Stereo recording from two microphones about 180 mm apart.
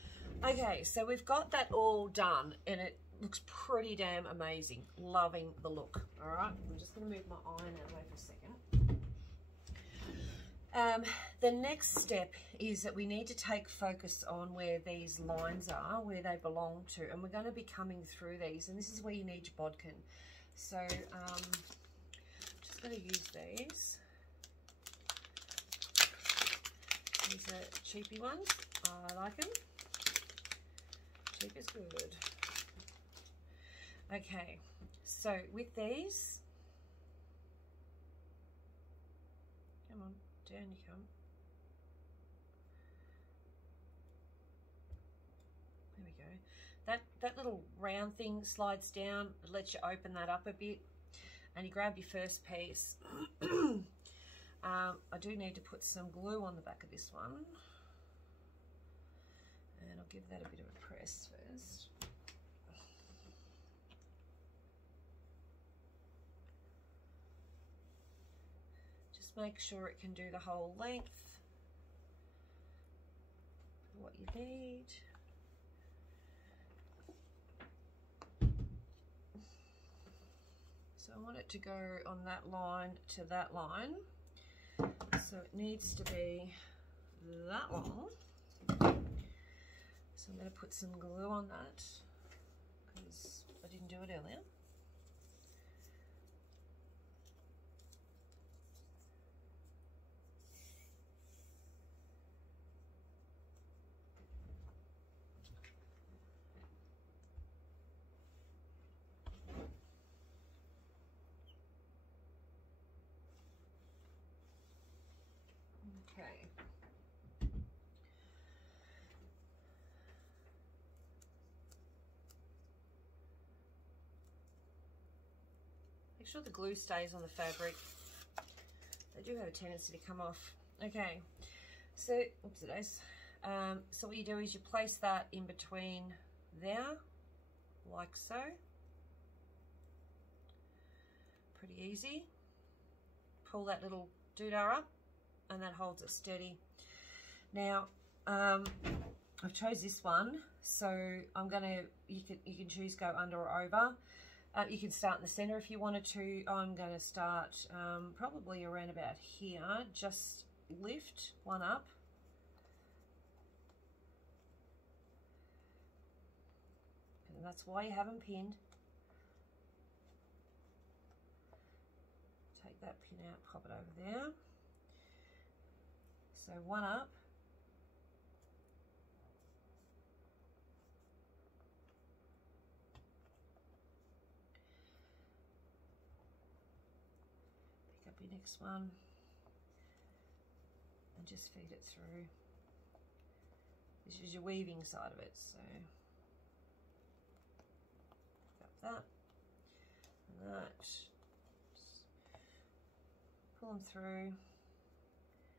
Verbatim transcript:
Okay, so we've got that all done and it looks pretty damn amazing. Loving the look. All right, I'm just going to move my iron out of the way for a second. Um, the next step is that we need to take focus on where these lines are, where they belong to, and we're going to be coming through these, and this is where you need your bodkin. So um, I'm just going to use these. These are cheapy ones. I like them. Cheap is good. Okay, so with these, come on, down you come. There we go. That, that little round thing slides down, it lets you open that up a bit, and you grab your first piece. um, I do need to put some glue on the back of this one. And I'll give that a bit of a press first. Just make sure it can do the whole length of what you need. So I want it to go on that line to that line. So it needs to be that long. So I'm going to put some glue on that because I didn't do it earlier. Okay. Make sure the glue stays on the fabric. They do have a tendency to come off. Okay, so, oops, it is. Um, so what you do is you place that in between there, like so. Pretty easy. Pull that little doodah up, and that holds it steady. Now, um, I've chose this one, so I'm gonna, you can, you can choose go under or over. Uh, you can start in the center if you wanted to. I'm going to start um, probably around about here. Just lift one up. And that's why you have them pinned. Take that pin out, pop it over there. So one up. Up your next one and just feed it through. This is your weaving side of it, so got that and that. Just pull them through,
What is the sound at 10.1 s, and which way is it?
A woman's voice, centre (ahead or behind).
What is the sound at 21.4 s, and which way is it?
Speech, 20° left (ahead or behind).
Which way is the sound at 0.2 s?
10° right (ahead or behind).